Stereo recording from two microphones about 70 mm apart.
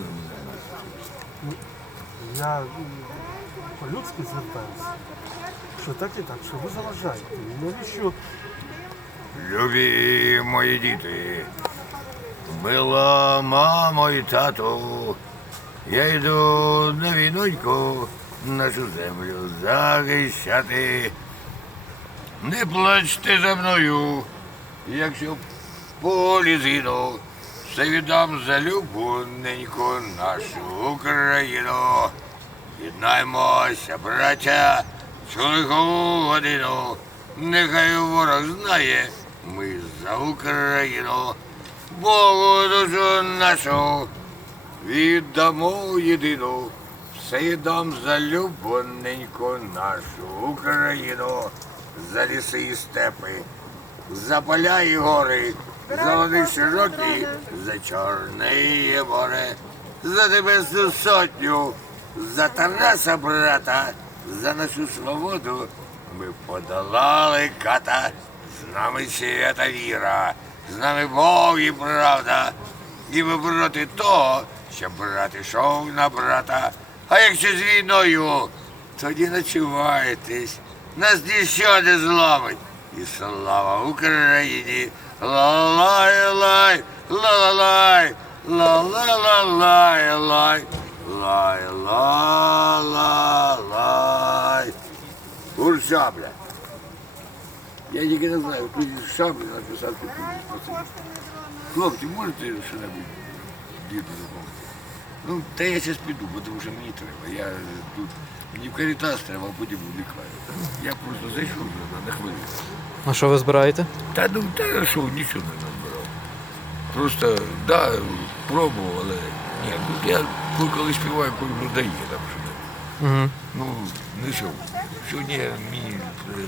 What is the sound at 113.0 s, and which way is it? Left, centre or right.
Speech, centre.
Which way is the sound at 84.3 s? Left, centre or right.
Centre.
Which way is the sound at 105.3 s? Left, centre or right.
Centre.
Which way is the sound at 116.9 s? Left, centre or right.
Centre.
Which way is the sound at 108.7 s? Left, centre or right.
Centre.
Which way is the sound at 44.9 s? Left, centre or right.
Centre.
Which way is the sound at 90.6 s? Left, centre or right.
Left.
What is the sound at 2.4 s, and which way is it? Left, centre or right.
Speech, left.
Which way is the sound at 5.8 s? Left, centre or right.
Left.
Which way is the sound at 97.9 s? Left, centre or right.
Left.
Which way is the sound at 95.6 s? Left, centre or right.
Left.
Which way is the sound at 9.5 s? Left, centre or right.
Left.